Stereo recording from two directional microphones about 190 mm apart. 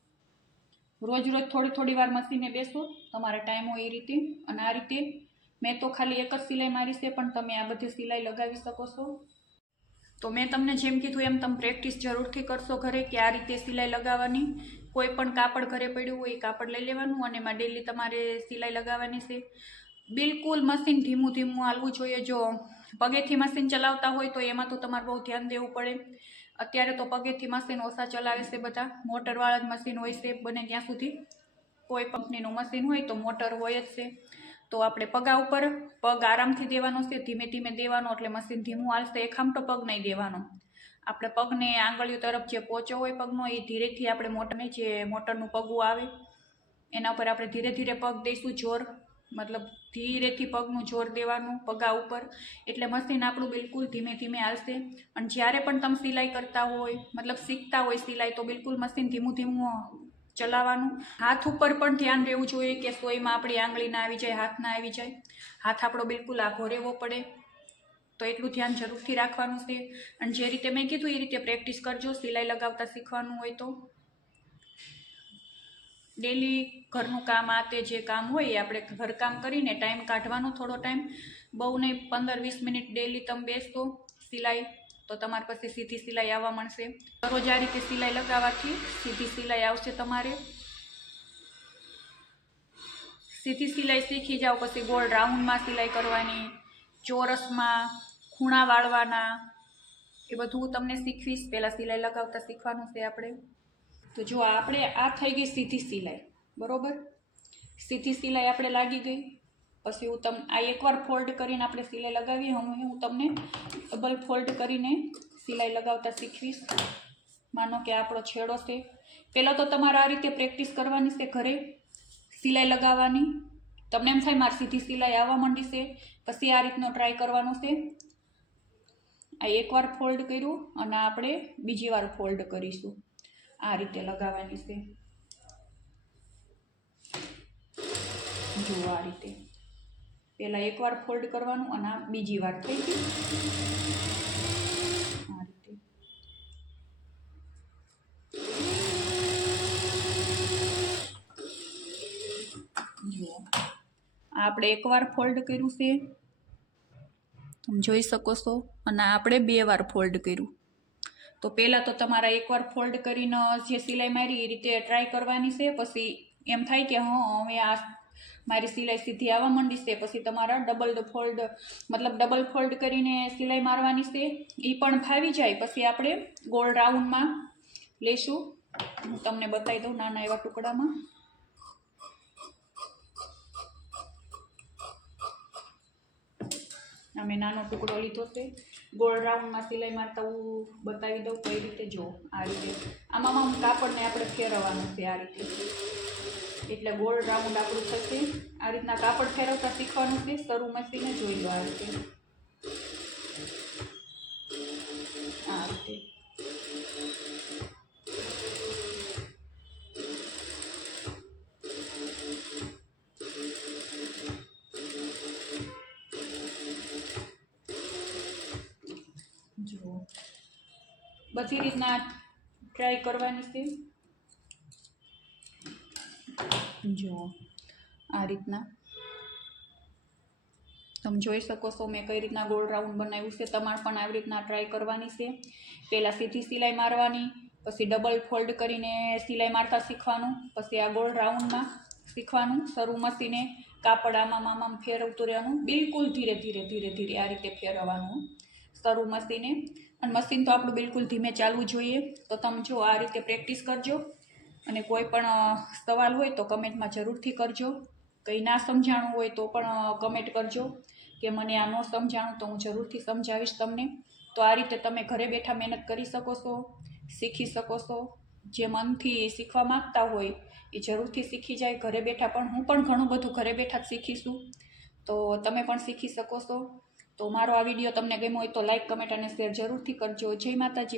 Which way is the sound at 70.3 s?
5° left (ahead or behind).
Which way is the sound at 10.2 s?
10° left (ahead or behind).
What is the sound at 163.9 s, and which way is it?
A woman's voice, 35° right (ahead or behind).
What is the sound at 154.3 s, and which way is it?
Speech, 40° right (ahead or behind).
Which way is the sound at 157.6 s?
70° right (ahead or behind).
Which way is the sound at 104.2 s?
40° right (ahead or behind).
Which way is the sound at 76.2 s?
5° left (ahead or behind).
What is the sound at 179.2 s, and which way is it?
A woman's voice, 35° right (ahead or behind).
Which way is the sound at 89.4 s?
5° left (ahead or behind).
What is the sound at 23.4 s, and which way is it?
A woman's voice, 10° left (ahead or behind).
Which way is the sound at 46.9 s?
10° left (ahead or behind).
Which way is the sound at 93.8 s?
5° left (ahead or behind).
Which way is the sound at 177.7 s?
30° right (ahead or behind).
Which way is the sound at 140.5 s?
40° right (ahead or behind).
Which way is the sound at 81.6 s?
10° left (ahead or behind).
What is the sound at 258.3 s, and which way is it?
A woman's voice, 40° right (ahead or behind).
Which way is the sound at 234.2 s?
30° right (ahead or behind).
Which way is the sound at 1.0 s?
35° right (ahead or behind).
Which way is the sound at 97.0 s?
5° left (ahead or behind).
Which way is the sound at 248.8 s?
35° right (ahead or behind).